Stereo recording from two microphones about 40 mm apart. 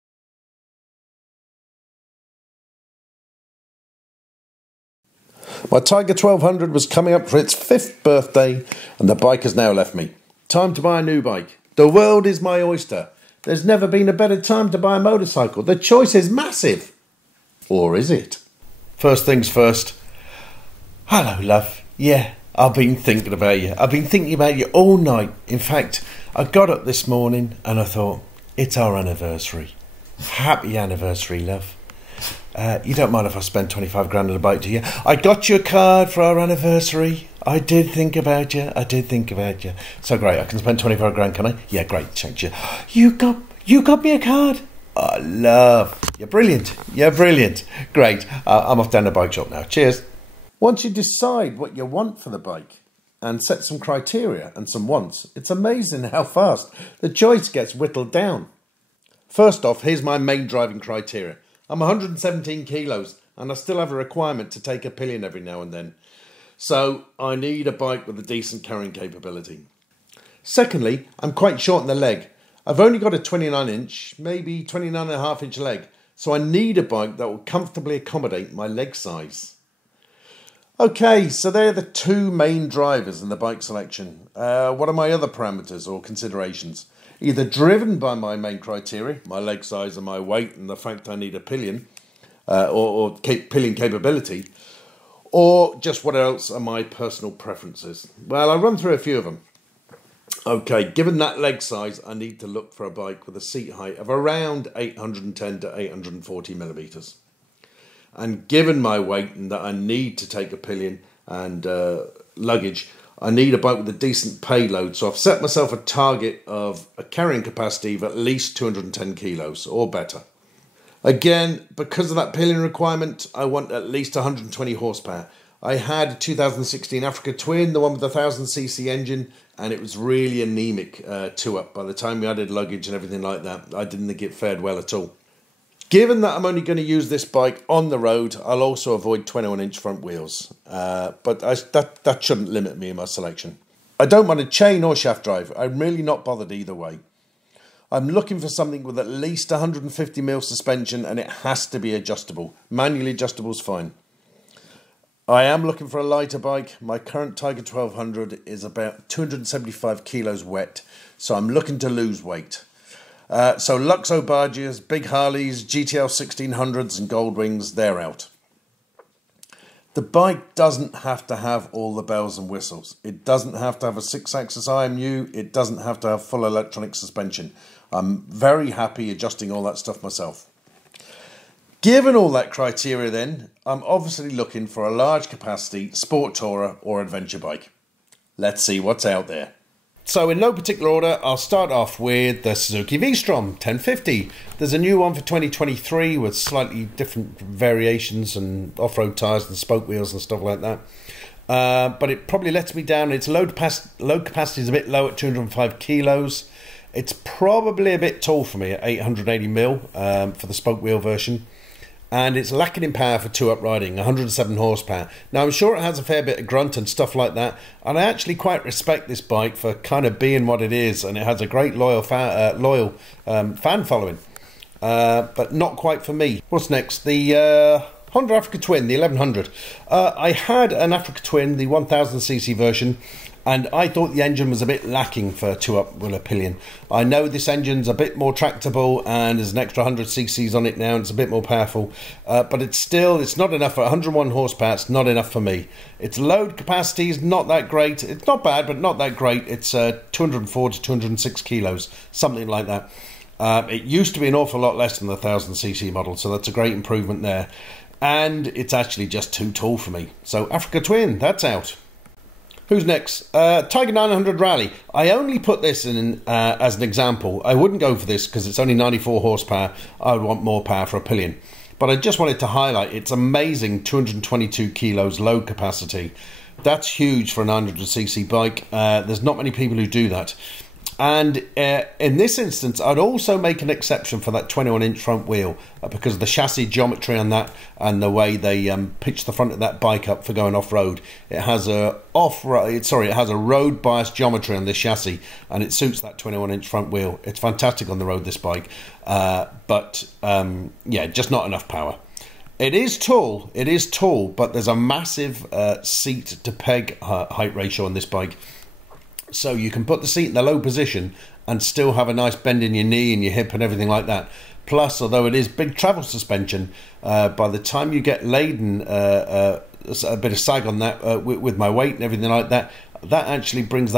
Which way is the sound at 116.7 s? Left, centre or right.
Centre.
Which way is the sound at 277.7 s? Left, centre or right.
Centre.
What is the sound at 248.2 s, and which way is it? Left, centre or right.
Speech, left.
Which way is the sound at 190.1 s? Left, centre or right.
Centre.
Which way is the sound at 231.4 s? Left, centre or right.
Left.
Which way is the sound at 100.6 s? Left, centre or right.
Left.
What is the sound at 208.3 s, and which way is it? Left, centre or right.
Speech, centre.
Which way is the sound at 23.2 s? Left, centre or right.
Centre.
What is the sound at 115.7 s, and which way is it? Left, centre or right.
Speech, left.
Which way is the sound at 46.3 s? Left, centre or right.
Centre.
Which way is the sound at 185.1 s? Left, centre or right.
Centre.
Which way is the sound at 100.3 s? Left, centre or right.
Left.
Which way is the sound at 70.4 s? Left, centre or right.
Left.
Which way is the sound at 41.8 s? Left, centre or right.
Centre.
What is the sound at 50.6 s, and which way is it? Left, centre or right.
Speech, left.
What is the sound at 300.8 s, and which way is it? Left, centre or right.
Speech, centre.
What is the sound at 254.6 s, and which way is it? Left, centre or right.
Speech, centre.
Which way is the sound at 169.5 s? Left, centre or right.
Centre.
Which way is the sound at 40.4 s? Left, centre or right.
Left.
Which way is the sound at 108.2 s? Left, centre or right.
Left.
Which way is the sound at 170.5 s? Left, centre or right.
Centre.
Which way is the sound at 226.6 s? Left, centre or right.
Centre.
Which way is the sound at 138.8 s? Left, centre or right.
Centre.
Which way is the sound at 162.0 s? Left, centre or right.
Centre.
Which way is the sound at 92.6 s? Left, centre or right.
Left.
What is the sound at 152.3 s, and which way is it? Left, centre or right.
Speech, centre.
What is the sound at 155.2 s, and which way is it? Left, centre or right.
Speech, centre.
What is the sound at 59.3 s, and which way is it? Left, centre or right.
Speech, left.